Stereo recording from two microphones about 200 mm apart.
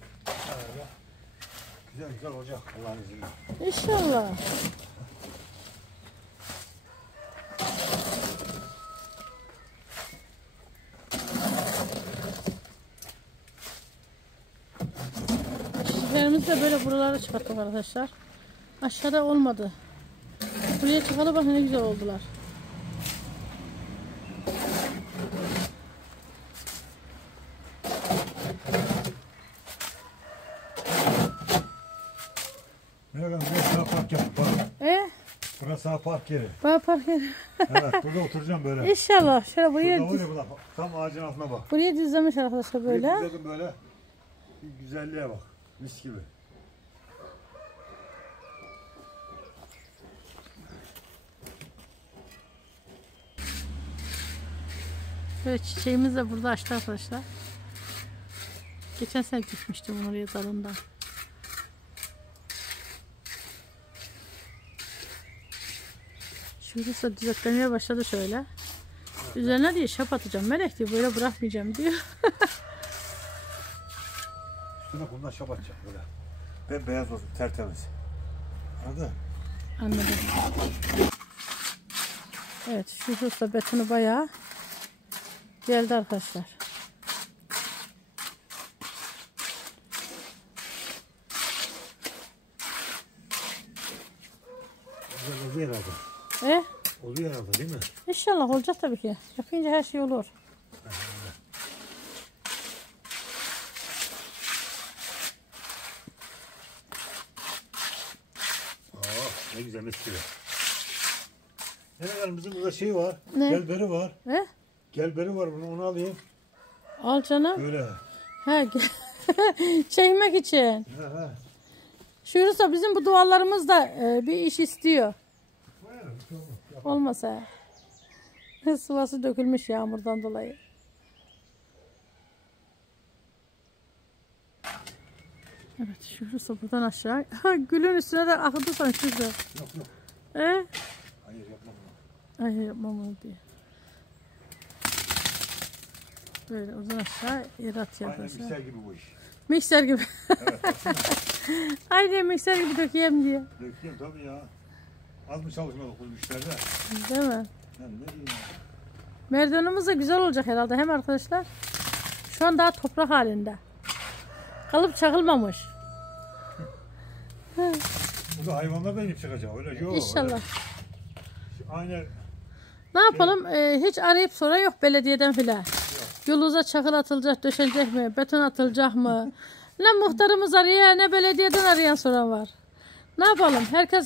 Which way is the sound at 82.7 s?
15° left (ahead or behind).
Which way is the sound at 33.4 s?
40° left (ahead or behind).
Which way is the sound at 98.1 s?
10° left (ahead or behind).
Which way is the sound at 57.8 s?
50° left (ahead or behind).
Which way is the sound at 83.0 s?
5° right (ahead or behind).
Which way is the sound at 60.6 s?
50° left (ahead or behind).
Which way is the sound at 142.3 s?
15° left (ahead or behind).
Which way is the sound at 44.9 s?
20° right (ahead or behind).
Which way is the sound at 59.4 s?
50° left (ahead or behind).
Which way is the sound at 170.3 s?
Centre (ahead or behind).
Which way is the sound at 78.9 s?
15° left (ahead or behind).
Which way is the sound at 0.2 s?
5° left (ahead or behind).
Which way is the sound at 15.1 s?
20° left (ahead or behind).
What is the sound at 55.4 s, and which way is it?
Speech, centre (ahead or behind).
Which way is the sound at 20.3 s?
50° left (ahead or behind).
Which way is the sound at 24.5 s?
50° left (ahead or behind).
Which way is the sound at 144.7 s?
Centre (ahead or behind).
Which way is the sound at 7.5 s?
25° left (ahead or behind).